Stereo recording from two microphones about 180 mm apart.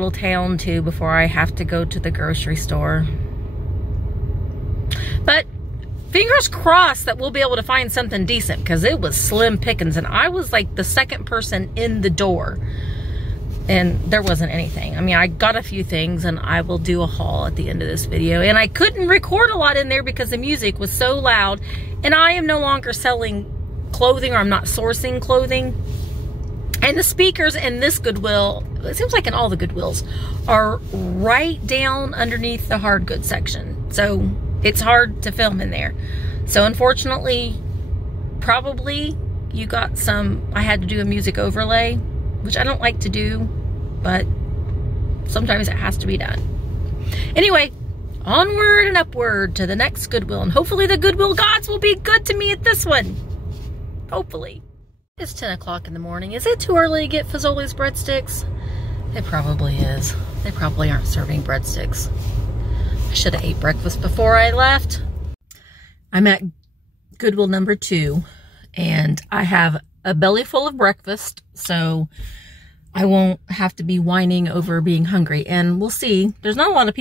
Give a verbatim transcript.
little town too before I have to go to the grocery store. But fingers crossed that we'll be able to find something decent, because it was slim pickings and I was like the second person in the door and there wasn't anything. I mean, I got a few things and I will do a haul at the end of this video. And I couldn't record a lot in there because the music was so loud, and I am no longer selling clothing, or I'm not sourcing clothing. And the speakers in this Goodwill, it seems like in all the Goodwills, are right down underneath the hard goods section. So it's hard to film in there. So unfortunately, probably you got some, I had to do a music overlay, which I don't like to do, but sometimes it has to be done. Anyway, onward and upward to the next Goodwill, and hopefully the Goodwill gods will be good to me at this one. Hopefully. It's ten o'clock in the morning. Is it too early to get Fazoli's breadsticks? It probably is. They probably aren't serving breadsticks. I should have ate breakfast before I left. I'm at Goodwill number two, and I have a belly full of breakfast, so I won't have to be whining over being hungry. And we'll see. There's not a lot of people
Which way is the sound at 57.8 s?
5° right (ahead or behind).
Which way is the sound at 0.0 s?
10° left (ahead or behind).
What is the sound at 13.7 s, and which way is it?
Speech, 10° left (ahead or behind).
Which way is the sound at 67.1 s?
15° right (ahead or behind).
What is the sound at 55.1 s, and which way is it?
A woman's voice, 5° right (ahead or behind).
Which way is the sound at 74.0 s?
5° right (ahead or behind).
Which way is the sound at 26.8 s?
10° left (ahead or behind).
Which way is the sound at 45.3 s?
10° left (ahead or behind).